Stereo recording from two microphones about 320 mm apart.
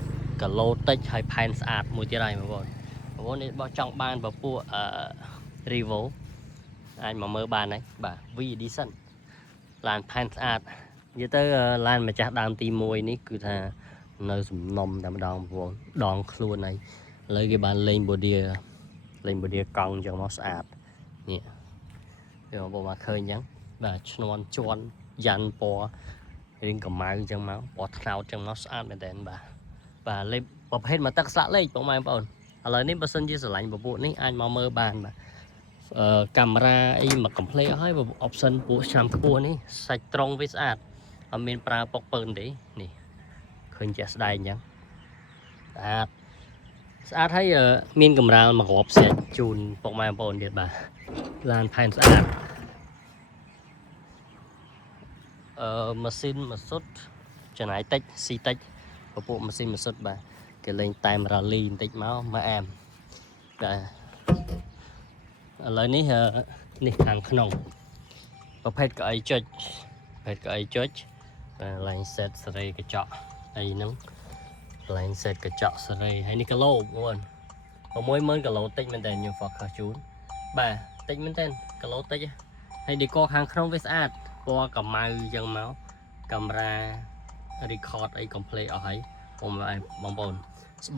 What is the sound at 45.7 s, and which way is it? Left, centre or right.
Speech, centre.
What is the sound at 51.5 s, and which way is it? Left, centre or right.
Speech, left.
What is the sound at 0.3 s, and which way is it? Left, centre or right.
Speech, centre.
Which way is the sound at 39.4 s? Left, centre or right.
Centre.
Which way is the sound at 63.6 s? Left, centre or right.
Centre.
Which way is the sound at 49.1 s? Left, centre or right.
Centre.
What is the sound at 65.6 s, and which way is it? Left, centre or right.
Speech, centre.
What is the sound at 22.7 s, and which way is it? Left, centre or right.
Speech, centre.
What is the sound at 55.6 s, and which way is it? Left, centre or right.
Speech, centre.